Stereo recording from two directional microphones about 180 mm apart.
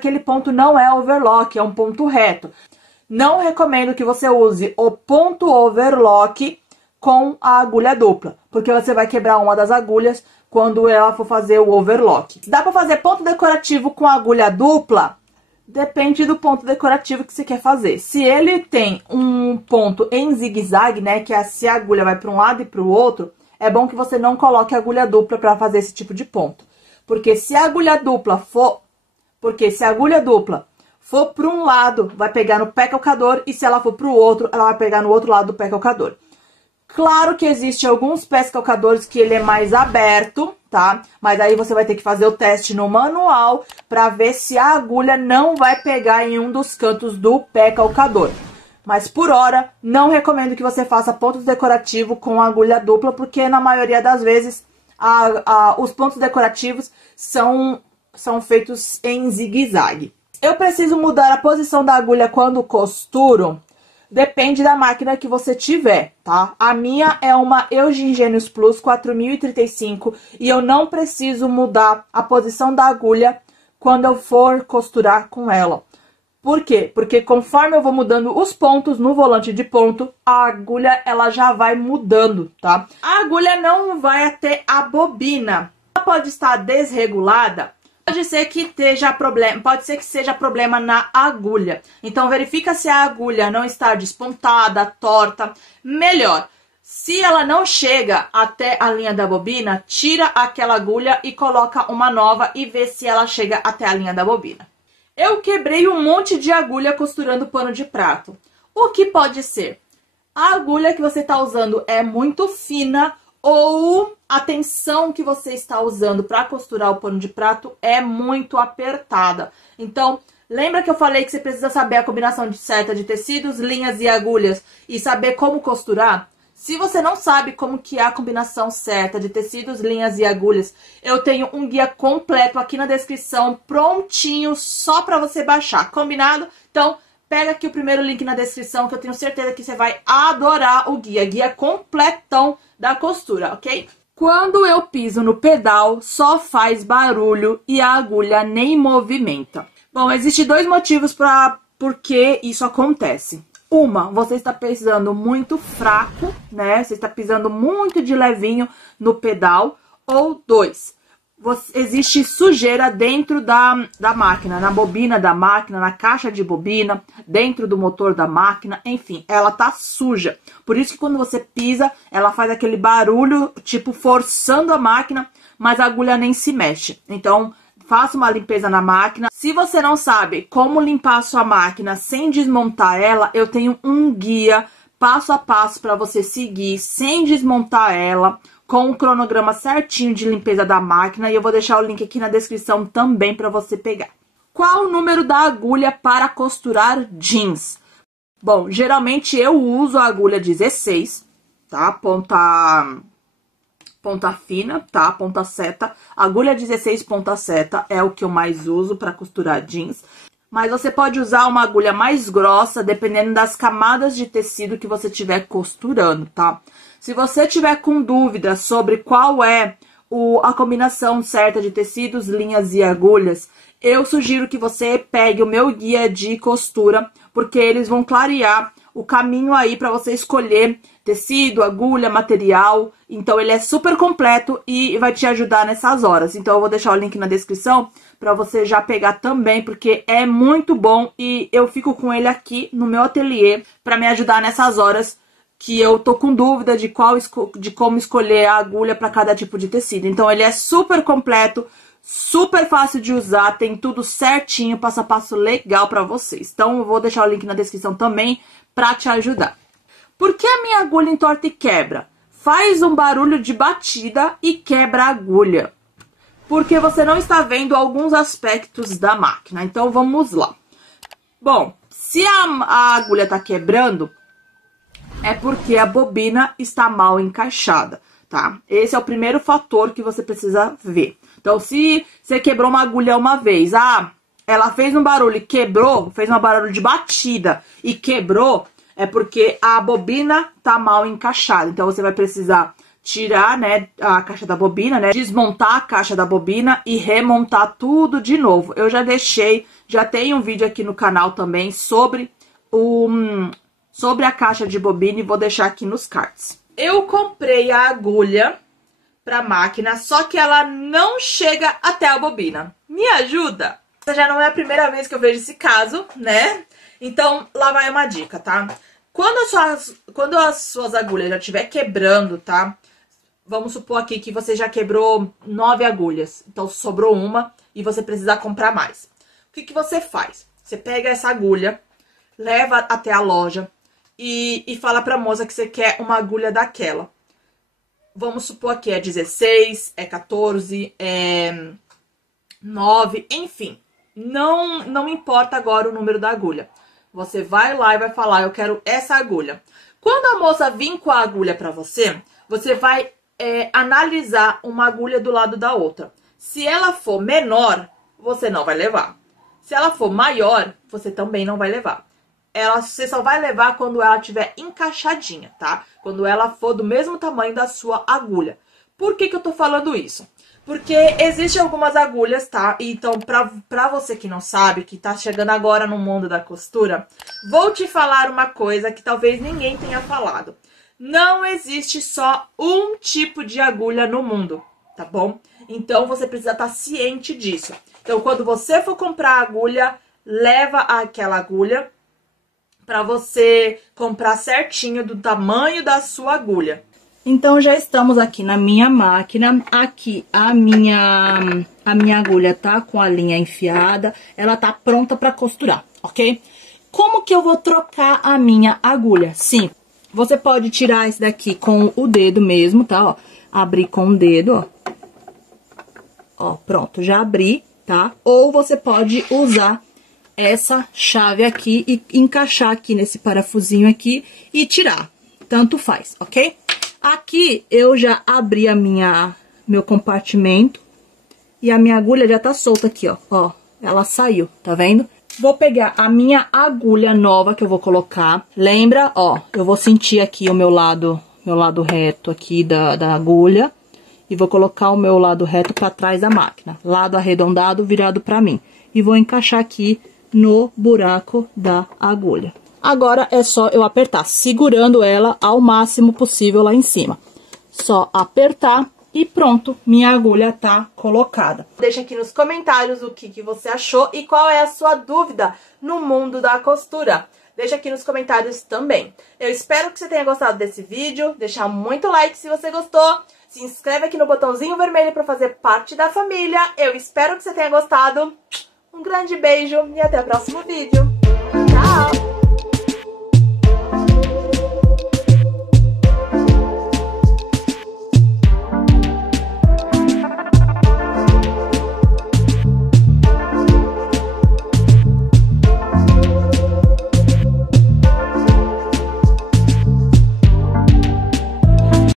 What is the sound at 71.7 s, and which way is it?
Speech, 15° right (ahead or behind).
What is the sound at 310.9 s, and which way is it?
A woman's voice, 5° right (ahead or behind).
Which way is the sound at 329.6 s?
Centre (ahead or behind).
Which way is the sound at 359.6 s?
Centre (ahead or behind).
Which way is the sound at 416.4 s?
40° left (ahead or behind).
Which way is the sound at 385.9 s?
Centre (ahead or behind).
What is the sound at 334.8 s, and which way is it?
A woman's voice, centre (ahead or behind).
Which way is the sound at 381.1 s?
Centre (ahead or behind).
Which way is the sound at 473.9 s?
10° right (ahead or behind).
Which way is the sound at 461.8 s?
5° right (ahead or behind).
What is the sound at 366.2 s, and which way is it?
Speech, centre (ahead or behind).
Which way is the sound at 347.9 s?
5° right (ahead or behind).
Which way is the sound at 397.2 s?
25° left (ahead or behind).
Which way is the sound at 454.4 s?
30° left (ahead or behind).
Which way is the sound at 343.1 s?
Centre (ahead or behind).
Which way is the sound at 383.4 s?
5° right (ahead or behind).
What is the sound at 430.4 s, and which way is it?
Speech, 55° left (ahead or behind).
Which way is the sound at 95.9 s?
10° right (ahead or behind).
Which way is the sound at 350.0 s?
5° right (ahead or behind).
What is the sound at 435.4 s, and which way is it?
Speech, 30° left (ahead or behind).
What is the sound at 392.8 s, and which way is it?
Speech, centre (ahead or behind).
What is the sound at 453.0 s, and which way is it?
Speech, 30° left (ahead or behind).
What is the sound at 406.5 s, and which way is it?
Speech, 35° left (ahead or behind).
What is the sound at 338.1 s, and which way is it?
A woman's voice, centre (ahead or behind).